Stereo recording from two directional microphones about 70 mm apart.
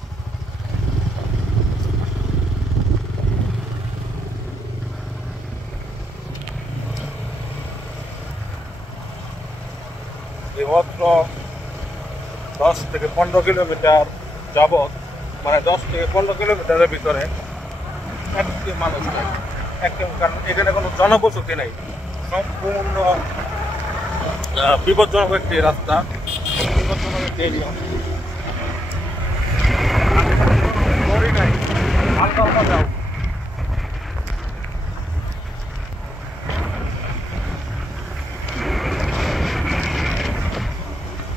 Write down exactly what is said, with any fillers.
মাত্র দশ থেকে পনেরো কিলোমিটার যাবৎ, মানে দশ থেকে পনেরো কিলোমিটারের ভিতরে একটি মানুষ নেই, একটি, কারণ এখানে কোনো জনবসতি নেই, সম্পূর্ণ বিপজ্জনক একটি রাস্তা, বিপজ্জনক একটি এরিয়া। নাই হালকা হালকা যাও।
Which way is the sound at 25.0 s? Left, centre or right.
Centre.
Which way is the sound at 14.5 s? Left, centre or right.
Left.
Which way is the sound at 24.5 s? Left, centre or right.
Centre.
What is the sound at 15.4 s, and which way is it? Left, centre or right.
Speech, left.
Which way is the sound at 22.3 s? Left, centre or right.
Centre.